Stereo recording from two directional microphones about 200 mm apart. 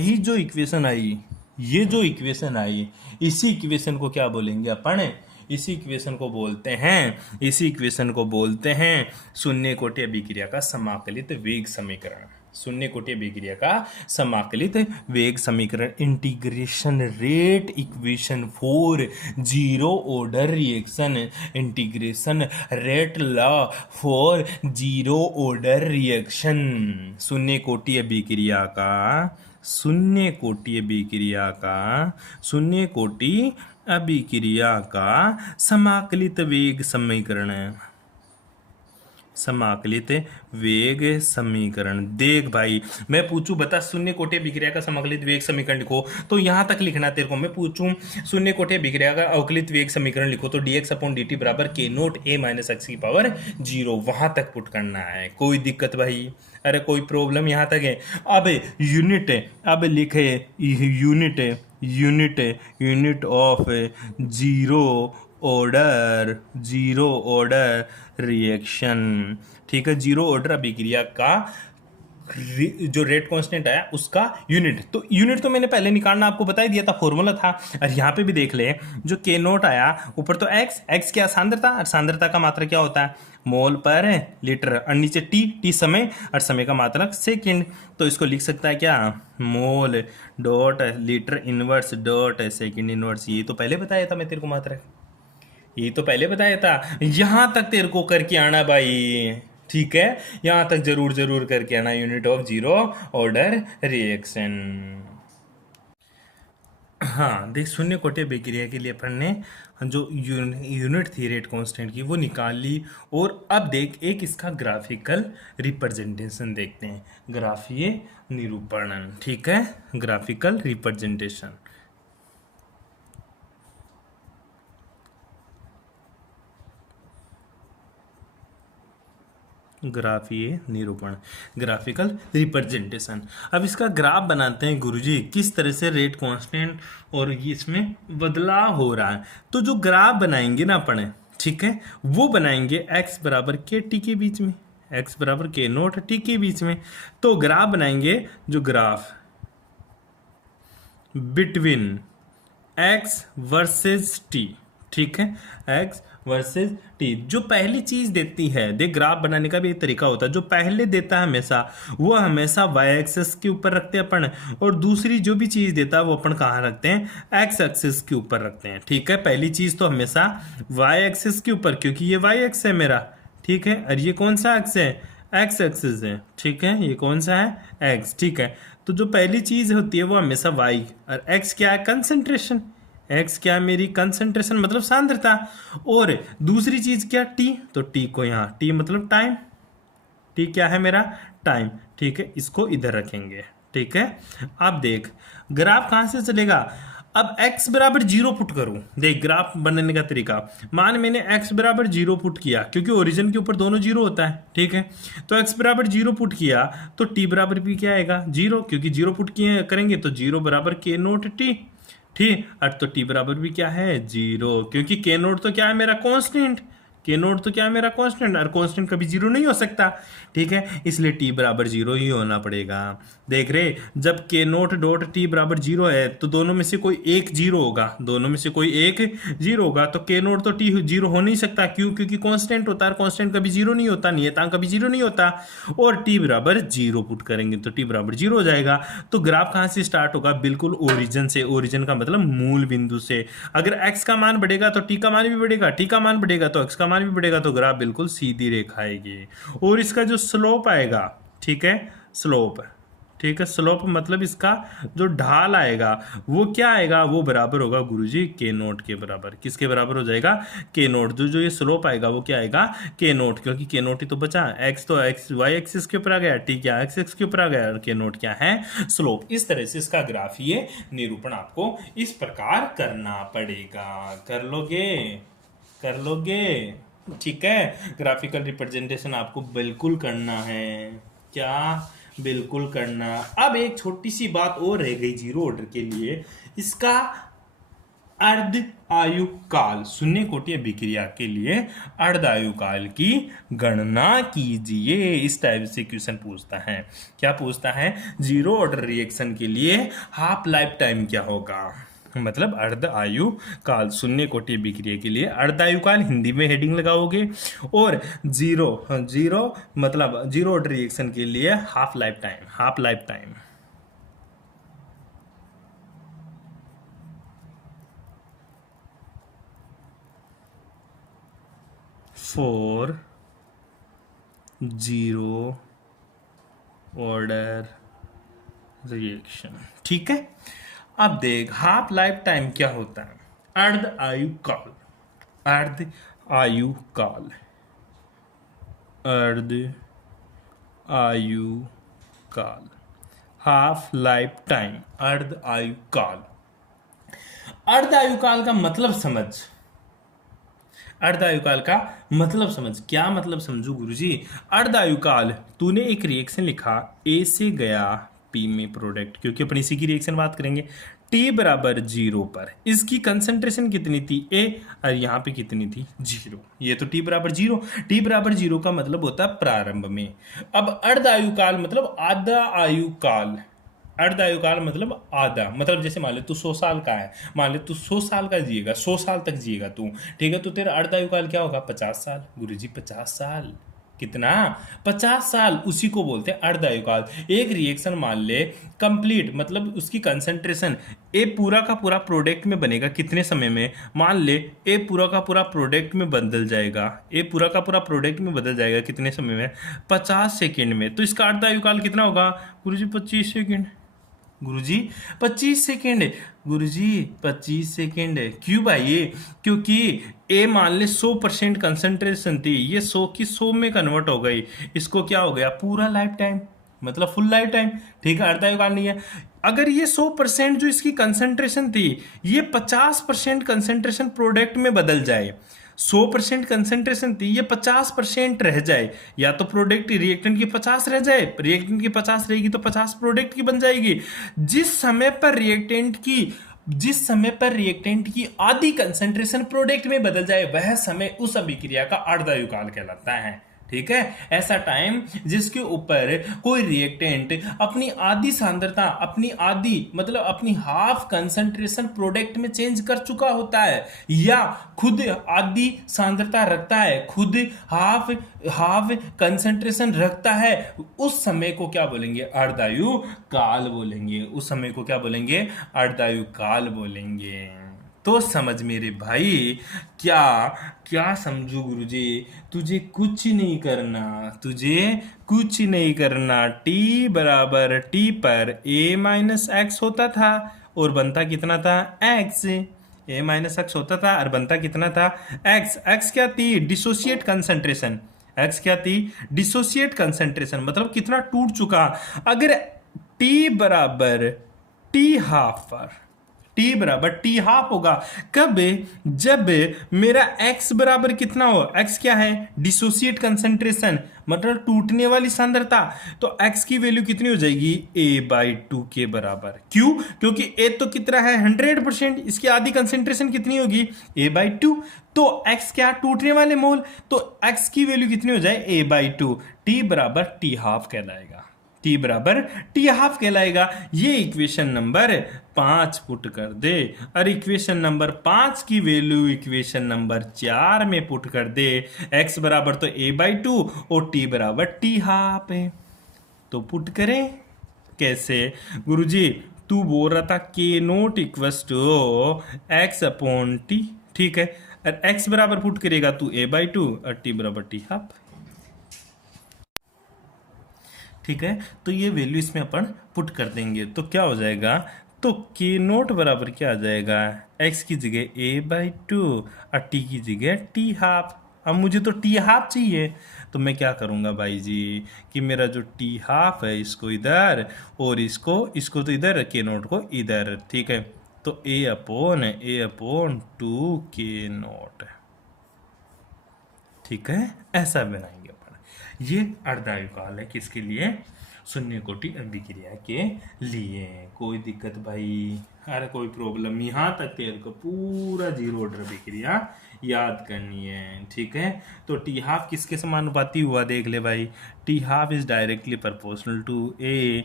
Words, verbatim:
यही जो इक्वेशन आई, ये जो इक्वेशन आई, इसी इक्वेशन को क्या बोलेंगे अपन? इसी इक्वेशन को बोलते हैं इसी इक्वेशन को बोलते हैं शून्य कोटि अभिक्रिया का समाकलित वेग समीकरण। शून्य कोटि अभिक्रिया का समाकलित वेग समीकरण, integration rate equation for zero order reaction, integration rate law for zero order reaction. शून्य कोटि अभिक्रिया का शून्य कोटि अभिक्रिया का शून्य कोटि अभिक्रिया का समाकलित वेग समीकरण, समाकलित वेग समीकरण। देख भाई, मैं पूछूं बता शून्य कोटि अभिक्रिया का समाकलित वेग समीकरण लिखो, तो यहां तक लिखना तेरे को। मैं पूछूं शून्य कोटि अभिक्रिया का अवकलित वेग समीकरण लिखो, तो dx अपॉन dt बराबर के नोट ए माइनस एक्स की पावर जीरो, वहां तक पुट करना है। कोई दिक्कत भाई? अरे कोई प्रॉब्लम यहां तक है? अब यूनिट अब लिखे unit unit unit of zero order zero order reaction, ठीक है। जीरो ऑर्डर अभिक्रिया का जो रेट कांस्टेंट आया उसका यूनिट, तो यूनिट तो मैंने पहले निकालना आपको बता ही दिया था, फॉर्मूला था। और यहाँ पे भी देख ले, जो के नोट आया ऊपर तो एक्स, एक्स क्या सांद्रता, और सांद्रता का मात्रा क्या होता है? मोल पर लीटर, और नीचे टी, टी समय, और समय का मात्रक सेकंड। तो इसको लिख सकता है क्या? मोल dot litre inverse dot second inverse. ये तो पहले बताया था मैं तेरे को मात्रक, ये तो पहले बताया था। यहां तक तेरे को करके आना भाई, ठीक है, यहां तक जरूर जरूर करके आना। Unit of zero order reaction. हाँ देख, शून्य कोटि अभिक्रिया के लिए अपन ने जो यूनिट थी रेट कांस्टेंट की वो निकाल ली। और अब देख एक इसका ग्राफिकल रिप्रेजेंटेशन देखते हैं, ग्राफीय निरूपण, ठीक है, ग्राफिकल रिप्रेजेंटेशन। ग्राफीय निरूपण, ग्राफिकल रिप्रेजेंटेशन। अब इसका ग्राफ बनाते हैं गुरुजी, किस तरह से रेट कांस्टेंट और इसमें बदलाव हो रहा है। तो जो ग्राफ बनाएंगे ना अपन, ठीक है, वो बनाएंगे x बराबर के टी के बीच में, x बराबर के नोट टी के बीच में। तो ग्राफ बनाएंगे, जो graph between x versus t, ठीक है, x वर्सेस टी। जो पहली चीज देती है, देख ग्राफ बनाने का भी एक तरीका होता है, जो पहले देता है हमेशा वो हमेशा y एक्सिस के ऊपर रखते हैं अपन, और दूसरी जो भी चीज देता है वो अपन कहाँ रखते हैं? x एक्सिस के ऊपर रखते हैं, ठीक है। पहली चीज तो हमेशा वाई एक्सिस के ऊपर, क्योंकि ये वाई एक्स है मेरा, ठीक है, और ये कौन सा एक्स है, एक्स एक्सिस है, ठीक है, ये कौन सा है, एक्स, ठीक है। तो जो पहली चीज होती है वो हमेशा वाई, और एक्स क्या है, कंसंट्रेशन, एक्स क्या है मेरी कंसंट्रेशन मतलब सांद्रता, और दूसरी चीज क्या, टी, तो टी को यहाँ, टी मतलब टाइम, टी क्या है मेरा, टाइम, ठीक है, इसको इधर रखेंगे, ठीक है। अब देख ग्राफ कहां से चलेगा, अब x बराबर जीरो पुट करूं, देख ग्राफ बनने का तरीका, मान मैंने x बराबर जीरो पुट किया, क्योंकि ओरिजिन के ऊपर दोनों जीरो होता है, ठीक है, तो x बराबर जीरो पुट किया तो t बराबर भी क्या आएगा, जीरो, क्योंकि जीरो पुट किए करेंगे तो जीरो बराबर के नोट टी, ठीक, और तो t बराबर भी क्या है, जीरो, क्योंकि के नोट तो क्या है मेरा कांस्टेंट, के नोट तो क्या है मेरा कांस्टेंट, और कांस्टेंट कभी जीरो नहीं हो सकता, ठीक है, इसलिए टी बराबर जीरो ही होना पड़ेगा। देख रहे, जब के नोट डॉट टी बराबर जीरो है तो दोनों में से कोई एक जीरो होगा, दोनों में से कोई एक जीरो होगा, तो के नोट तो टी जीरो हो नहीं सकता, क्यों, क्योंकि कांस्टेंट होता है, कांस्टेंट कभी जीरो नहीं होता, नियतांक कभी जीरो नहीं होता, और टी बराबर जीरो पुट करेंगे तो टी बराबर जीरो हो जाएगा। तो ग्राफ कहां से स्टार्ट होगा, बिल्कुल ओरिजिन से, ओरिजिन का मतलब मूल बिंदु से। अगर एक्स का मान बढ़ेगा तो टी का मान भी बढ़ेगा, टी का मान बढ़ेगा तो एक्स का मान भी बढ़ेगा, तो ग्राफ बिल्कुल सीधी रेखा आएगी, और इसका जो स्लोप आएगा, ठीक है, स्लोप, ठीक है, स्लोप मतलब इसका जो ढाल आएगा वो क्या आएगा, वो बराबर होगा गुरुजी के नोट के बराबर, किसके बराबर हो जाएगा, के नोट, जो जो ये स्लोप आएगा वो क्या आएगा, के नोट, क्योंकि के नोट ही तो बचा, एक्स तो एक्स वाई एक्सिस के ऊपर आ गया, टी क्या एक्स एक्स के ऊपर आ गया, और के नोट क्या है, स्लोप। इस तरह से इसका ग्राफ, ये निरूपण आपको इस प्रकार करना पड़ेगा, कर लोगे, कर लोगे, ठीक है। ग्राफिकल रिप्रेजेंटेशन आपको बिल्कुल करना है, क्या बिल्कुल करना। अब एक छोटी सी बात और रह गई जीरो ऑर्डर के लिए, इसका अर्ध आयु काल, शून्य कोटि अभिक्रिया के लिए अर्ध आयु काल की गणना कीजिए, इस टाइप से क्वेश्चन पूछता है। क्या पूछता है, जीरो ऑर्डर रिएक्शन के लिए हाफ लाइफ टाइम क्या होगा, मतलब अर्ध आयु काल, शून्य कोटि अभिक्रिया के लिए अर्ध आयु काल, हिंदी में हेडिंग लगाओगे, और जीरो जीरो मतलब जीरो ऑर्डर रिएक्शन के लिए half life time, half life time, for zero order reaction. ठीक है, अब देख हाफ लाइफ टाइम क्या होता है, अर्ध आयु काल, अर्ध आयु काल, अर्ध आयु काल, हाफ लाइफ टाइम, अर्ध आयु काल। अर्ध आयु काल का मतलब समझ, अर्ध आयु काल का मतलब समझ। क्या मतलब समझू गुरुजी? अर्ध आयु काल, तूने एक रिएक्शन लिखा, ए से गया पी में प्रोडक्ट, क्योंकि अपनी इसी की रिएक्शन बात करेंगे, टी बराबर जीरो पर इसकी कंसंट्रेशन कितनी थी, ए, और यहाँ पे कितनी थी, जीरो। ये तो टी बराबर जीरो, टी बराबर जीरो का मतलब होता है प्रारंभ में। अब अर्ध आयु काल मतलब आधा आयु काल, अर्ध आयु काल मतलब आधा, मतलब जैसे मान ले तू सौ साल का है, मान ले तू सौ साल का जिएगा, सौ साल तक जिएगा तू, ठीक है, तो तेरा अर्ध आयु काल क्या होगा, पचास साल। गुरुजी पचास साल, कितना, पचास साल, उसी को बोलते हैं अर्ध आयु काल। एक रिएक्शन मान ले कंप्लीट, मतलब उसकी कंसंट्रेशन ए पूरा का पूरा प्रोडक्ट में बनेगा कितने समय में, मान ले ए पूरा का पूरा प्रोडक्ट में बदल जाएगा, ए पूरा का पूरा प्रोडक्ट में बदल जाएगा कितने समय में, पचास सेकेंड में। तो इसका अर्ध आयु काल कितना होगा गुरुजी, पच्चीस सेकेंड। गुरुजी पच्चीस सेकेंड, गुरुजी पच्चीस सेकेंड। क्यों भाई? ये क्योंकि ए मान ले सौ परसेंट कंसंट्रेशन थी, ये सौ की सौ में कन्वर्ट हो गई, इसको क्या हो गया, पूरा लाइफ टाइम, मतलब फुल लाइफ टाइम। ठीक है, अर्ध आयु काल नहीं है। अगर ये सौ परसेंट जो इसकी कंसंट्रेशन थी, ये पचास परसेंट कंसंट्रेशन प्रोडक्ट में बदल जाए, सौ परसेंट कंसंट्रेशन थी, ये पचास परसेंट रह जाए, या तो प्रोडक्ट रिएक्टेंट की पचास रह जाए, रिएक्टेंट की पचास रहेगी तो पचास प्रोडक्ट की बन जाएगी। जिस समय पर रिएक्टेंट की जिस समय पर रिएक्टेंट की आधी कंसंट्रेशन प्रोडक्ट में बदल जाए, वह समय उस अभिक्रिया का अर्ध आयु काल कहलाता है। ठीक है, ऐसा टाइम जिसके ऊपर कोई रिएक्टेंट अपनी आधी सांद्रता, अपनी आधी मतलब अपनी हाफ कंसंट्रेशन प्रोडक्ट में चेंज कर चुका होता है, या खुद आधी सांद्रता रखता है, खुद हाफ हाफ कंसंट्रेशन रखता है, उस समय को क्या बोलेंगे, अर्ध आयु काल बोलेंगे। उस समय को क्या बोलेंगे, अर्ध आयु काल बोलेंगे। तो समझ मेरे भाई, क्या क्या समझू गुरुजी, तुझे कुछ नहीं करना, तुझे कुछ नहीं करना। टी बराबर टी पर ए माइनस एक्स होता था और बनता कितना था, एक्स। ए माइनस एक्स होता था और बनता कितना था, एक्स। एक्स क्या थी, डिसोसिएट कंसंट्रेशन। एक्स क्या थी, डिसोसिएट कंसंट्रेशन, मतलब कितना टूट चुका। अगर टी बराबर टी हाफ पर, टी बराबर टी हाफ होगा कब, जब मेरा x बराबर कितना हो, x क्या है, डिसोसिएट कंसंट्रेशन, मतलब टूटने वाली सांद्रता, तो x की वैल्यू कितनी हो जाएगी, a बाई टू के बराबर। क्यों? क्योंकि a तो कितना है, हंड्रेड परसेंट, इसकी आधी कंसंट्रेशन कितनी होगी, a बाई टू, तो x क्या, टूटने वाले मोल, तो x की वैल्यू कितनी हो जाए, a बाई टू। टी बराबर टी हाफ कहलाएगा, टी बराबर टी हाफ कहलाएगा। ये इक्वेशन नंबर पांच पुट कर दे, और इक्वेशन नंबर पांच की वैल्यू इक्वेशन नंबर चार में पुट कर दे। x बराबर तो a बाई टू और t बराबर टी हाफ है, तो पुट करें कैसे गुरुजी, तू बोल रहा था के note equals to x upon T, ठीक है, और x बराबर पुट करेगा तू a बाई टू और t बराबर टी हाफ। ठीक है, तो ये वैल्यू इसमें अपन पुट कर देंगे, तो क्या हो जाएगा, तो के नोट बराबर क्या आ जाएगा, x की जगह a बाई टू और t की जगह टी हाफ। अब मुझे तो टी हाफ चाहिए, तो मैं क्या करूँगा भाई जी, कि मेरा जो टी हाफ है इसको इधर और इसको इसको तो इधर, के नोट को इधर। ठीक है, तो a upon A upon to के नोट। ठीक है, ऐसा बनाएंगे। ये अर्ध आयु काल है, किसके लिए, शून्य कोटि अभिक्रिया के लिए। कोई दिक्कत भाई, अरे कोई प्रॉब्लम, यहाँ तक तेरे को पूरा जीरो ऑर्डर अभिक्रिया याद करनी है। ठीक है, तो टी हाफ किसके समानुपाती हुआ देख ले भाई, T half is directly proportional to A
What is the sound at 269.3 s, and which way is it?
Speech, 45° left (ahead or behind).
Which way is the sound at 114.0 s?
90° left.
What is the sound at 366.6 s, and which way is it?
A man's voice, 45° left (ahead or behind).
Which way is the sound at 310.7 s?
55° left (ahead or behind).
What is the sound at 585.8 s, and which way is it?
Speech, 40° left (ahead or behind).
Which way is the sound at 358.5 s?
75° left (ahead or behind).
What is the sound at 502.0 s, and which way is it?
Speech, 55° left (ahead or behind).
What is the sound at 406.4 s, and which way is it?
Speech, 45° left (ahead or behind).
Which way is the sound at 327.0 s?
85° left.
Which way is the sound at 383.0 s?
40° left (ahead or behind).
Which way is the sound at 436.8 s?
40° left (ahead or behind).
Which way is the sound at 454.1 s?
50° left (ahead or behind).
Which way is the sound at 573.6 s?
70° left (ahead or behind).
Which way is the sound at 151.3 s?
90° left.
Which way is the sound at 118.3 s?
80° left.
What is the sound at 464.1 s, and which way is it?
Speech, 55° left (ahead or behind).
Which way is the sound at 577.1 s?
60° left (ahead or behind).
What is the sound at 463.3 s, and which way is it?
Speech, 65° left (ahead or behind).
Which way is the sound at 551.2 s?
55° left (ahead or behind).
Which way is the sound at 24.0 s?
35° left (ahead or behind).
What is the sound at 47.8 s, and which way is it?
Speech, 50° left (ahead or behind).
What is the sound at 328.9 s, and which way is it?
Speech, 90° left.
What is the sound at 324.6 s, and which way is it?
Speech, 90° left.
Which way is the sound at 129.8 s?
90° left.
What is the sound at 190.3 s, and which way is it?
Speech, 75° left (ahead or behind).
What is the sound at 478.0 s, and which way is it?
Speech, 55° left (ahead or behind).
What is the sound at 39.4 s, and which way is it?
Speech, 75° left (ahead or behind).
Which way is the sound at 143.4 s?
85° left.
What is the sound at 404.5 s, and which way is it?
Speech, 50° left (ahead or behind).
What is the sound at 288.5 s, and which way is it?
Speech, 35° left (ahead or behind).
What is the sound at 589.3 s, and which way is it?
Speech, 60° left (ahead or behind).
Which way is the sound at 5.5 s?
30° left (ahead or behind).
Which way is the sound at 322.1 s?
90° left.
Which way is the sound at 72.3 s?
45° left (ahead or behind).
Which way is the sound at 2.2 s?
20° left (ahead or behind).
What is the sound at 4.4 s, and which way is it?
Speech, 15° left (ahead or behind).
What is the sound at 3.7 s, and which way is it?
Speech, 40° left (ahead or behind).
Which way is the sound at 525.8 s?
55° left (ahead or behind).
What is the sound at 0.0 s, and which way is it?
Speech, 50° left (ahead or behind).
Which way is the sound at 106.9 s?
60° left (ahead or behind).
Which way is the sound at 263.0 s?
80° left.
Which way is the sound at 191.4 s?
75° left (ahead or behind).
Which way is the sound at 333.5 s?
70° left (ahead or behind).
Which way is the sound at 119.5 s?
70° left (ahead or behind).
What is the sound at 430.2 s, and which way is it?
Speech, 55° left (ahead or behind).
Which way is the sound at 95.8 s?
45° left (ahead or behind).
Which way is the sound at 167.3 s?
75° left (ahead or behind).